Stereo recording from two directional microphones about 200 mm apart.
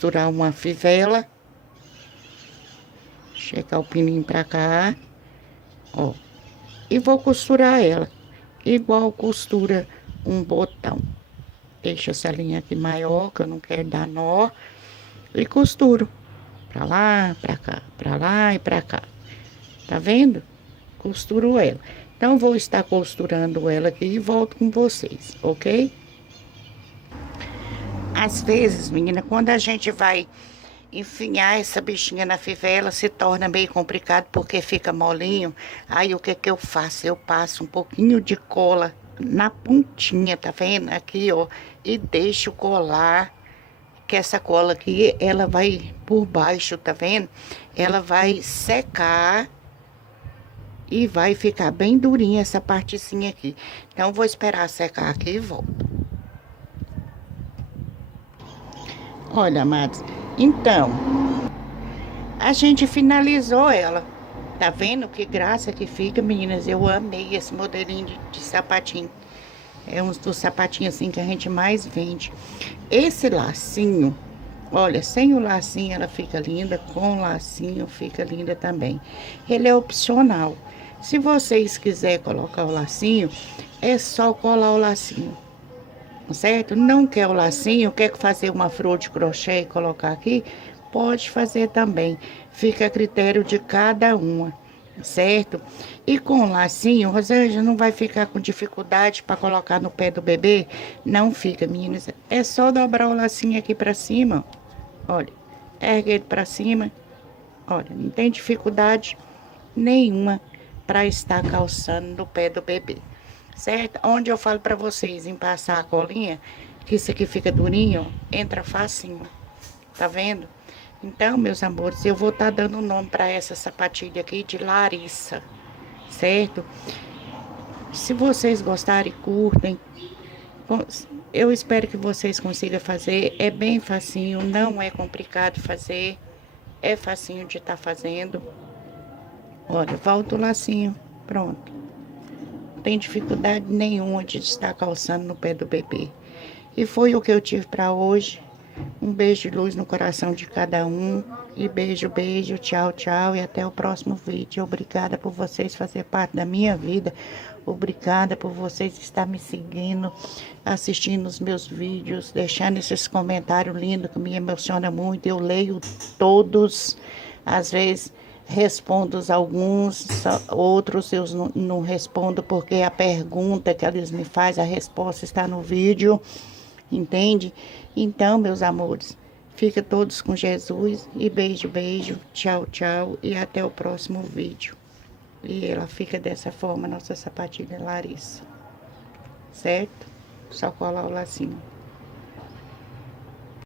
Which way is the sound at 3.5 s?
45° right (ahead or behind).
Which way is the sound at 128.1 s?
35° right (ahead or behind).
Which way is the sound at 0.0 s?
45° right (ahead or behind).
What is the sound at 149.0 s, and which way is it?
Speech, 35° right (ahead or behind).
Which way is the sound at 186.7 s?
25° right (ahead or behind).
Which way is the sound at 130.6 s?
40° right (ahead or behind).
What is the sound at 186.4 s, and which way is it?
Speech, 40° right (ahead or behind).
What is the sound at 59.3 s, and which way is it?
Speech, 35° right (ahead or behind).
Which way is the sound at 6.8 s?
40° right (ahead or behind).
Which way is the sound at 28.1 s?
40° right (ahead or behind).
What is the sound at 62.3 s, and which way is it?
Speech, 30° right (ahead or behind).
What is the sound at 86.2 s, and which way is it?
A woman's voice, 35° right (ahead or behind).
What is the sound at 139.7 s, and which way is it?
Speech, 40° right (ahead or behind).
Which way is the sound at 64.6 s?
35° right (ahead or behind).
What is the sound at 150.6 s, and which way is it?
A woman's voice, 25° right (ahead or behind).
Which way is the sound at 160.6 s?
25° right (ahead or behind).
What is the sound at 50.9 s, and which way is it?
A woman's voice, 45° right (ahead or behind).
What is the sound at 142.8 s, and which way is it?
Speech, 30° right (ahead or behind).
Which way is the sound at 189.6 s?
30° right (ahead or behind).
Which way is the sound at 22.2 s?
40° right (ahead or behind).